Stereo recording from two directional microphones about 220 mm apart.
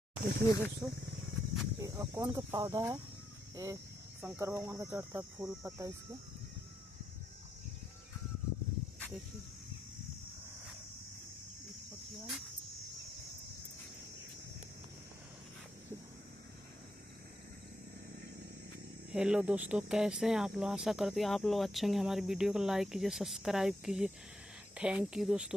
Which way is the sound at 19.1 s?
5° right (ahead or behind).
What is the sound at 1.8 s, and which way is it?
Speech, 15° right (ahead or behind).